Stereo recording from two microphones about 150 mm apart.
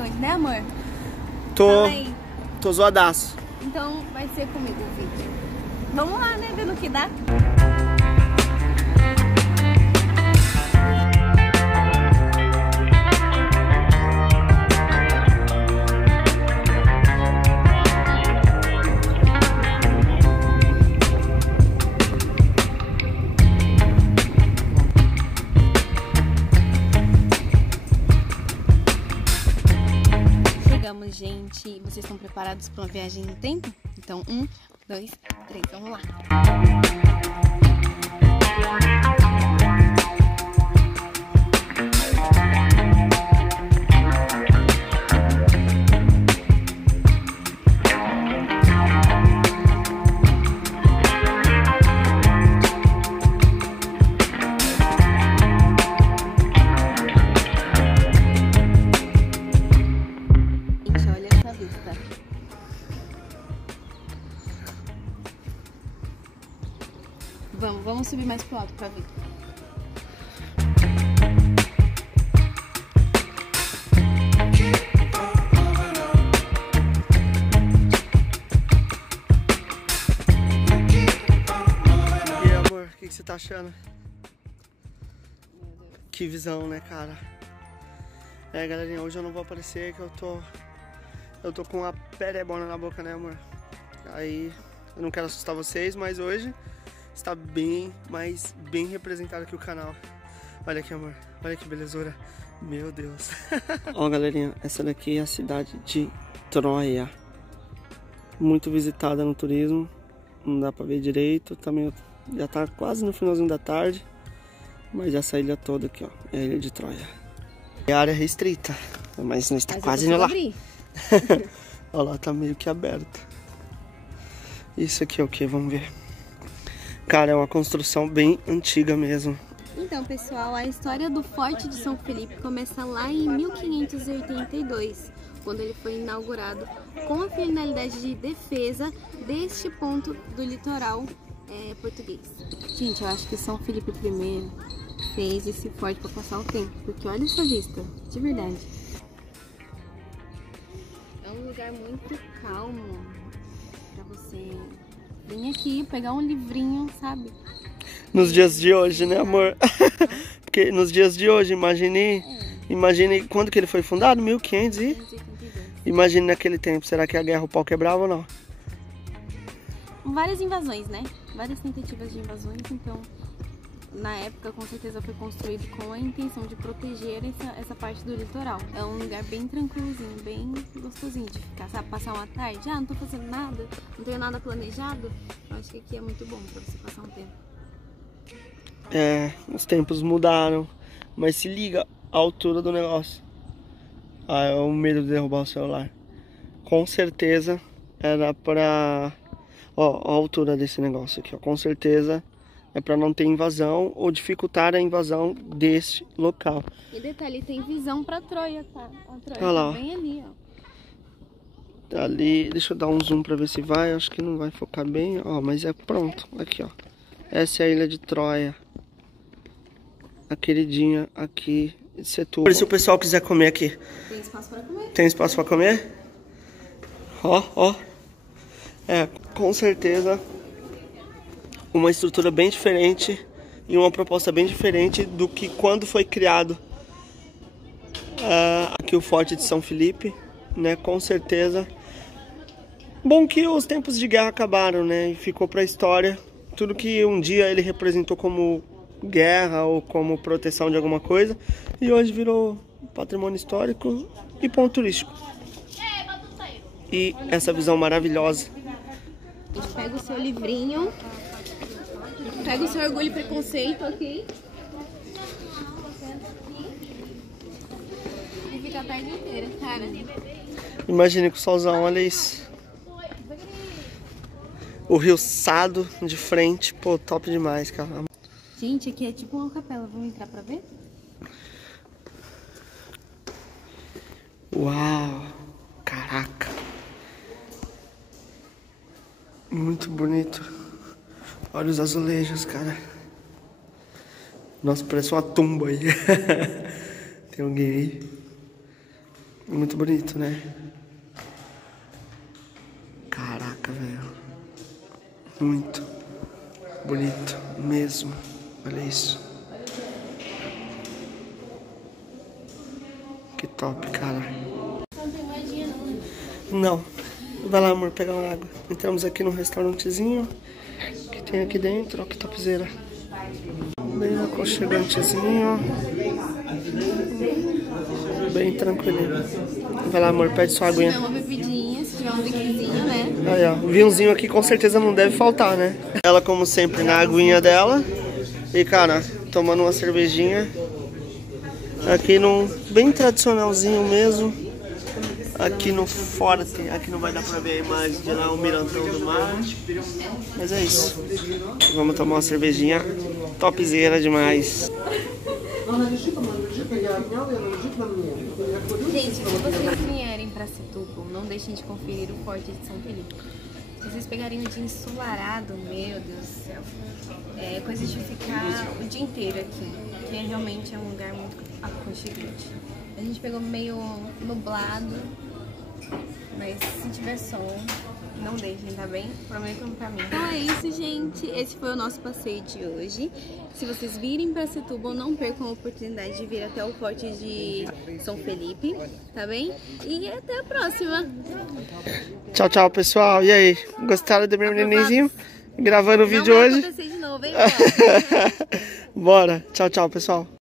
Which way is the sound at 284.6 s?
5° left (ahead or behind).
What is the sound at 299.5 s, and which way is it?
A man's voice, 5° left (ahead or behind).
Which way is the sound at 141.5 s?
55° right (ahead or behind).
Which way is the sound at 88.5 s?
Centre (ahead or behind).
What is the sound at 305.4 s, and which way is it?
A man's voice, centre (ahead or behind).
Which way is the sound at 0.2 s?
20° left (ahead or behind).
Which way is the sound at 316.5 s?
5° right (ahead or behind).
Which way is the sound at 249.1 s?
25° right (ahead or behind).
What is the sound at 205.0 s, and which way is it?
Speech, 25° right (ahead or behind).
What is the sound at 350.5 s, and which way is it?
A man's voice, 20° right (ahead or behind).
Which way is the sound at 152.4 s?
45° left (ahead or behind).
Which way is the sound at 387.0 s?
50° right (ahead or behind).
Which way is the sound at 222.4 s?
10° right (ahead or behind).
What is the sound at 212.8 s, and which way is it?
Speech, 5° left (ahead or behind).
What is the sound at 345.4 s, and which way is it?
Speech, 5° left (ahead or behind).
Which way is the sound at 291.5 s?
Centre (ahead or behind).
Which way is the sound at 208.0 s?
5° right (ahead or behind).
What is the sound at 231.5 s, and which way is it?
Speech, centre (ahead or behind).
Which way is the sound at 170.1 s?
5° right (ahead or behind).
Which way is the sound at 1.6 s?
5° left (ahead or behind).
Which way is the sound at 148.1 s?
Centre (ahead or behind).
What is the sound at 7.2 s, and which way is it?
Music, centre (ahead or behind).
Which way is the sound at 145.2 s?
35° right (ahead or behind).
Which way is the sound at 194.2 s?
5° left (ahead or behind).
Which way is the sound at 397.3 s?
25° right (ahead or behind).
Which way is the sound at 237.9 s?
10° right (ahead or behind).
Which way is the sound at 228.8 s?
Centre (ahead or behind).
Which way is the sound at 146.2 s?
10° right (ahead or behind).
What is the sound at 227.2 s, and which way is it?
Speech, centre (ahead or behind).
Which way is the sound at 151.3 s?
65° left (ahead or behind).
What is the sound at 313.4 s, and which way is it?
Speech, 5° right (ahead or behind).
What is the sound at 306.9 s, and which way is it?
Speech, centre (ahead or behind).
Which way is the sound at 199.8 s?
20° right (ahead or behind).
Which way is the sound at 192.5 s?
5° right (ahead or behind).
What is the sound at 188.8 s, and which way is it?
Speech, centre (ahead or behind).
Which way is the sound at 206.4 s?
40° right (ahead or behind).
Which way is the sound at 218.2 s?
10° left (ahead or behind).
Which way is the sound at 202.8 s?
10° right (ahead or behind).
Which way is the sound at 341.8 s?
10° right (ahead or behind).